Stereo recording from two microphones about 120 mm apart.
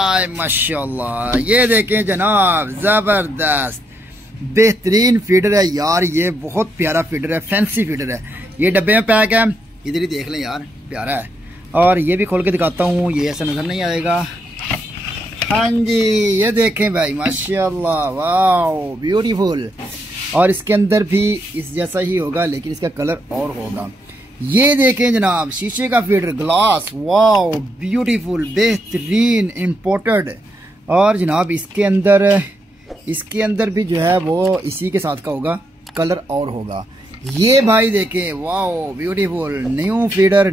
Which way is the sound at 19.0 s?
35° right (ahead or behind).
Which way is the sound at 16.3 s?
20° right (ahead or behind).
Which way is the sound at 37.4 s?
25° right (ahead or behind).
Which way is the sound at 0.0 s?
10° right (ahead or behind).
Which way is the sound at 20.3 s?
15° right (ahead or behind).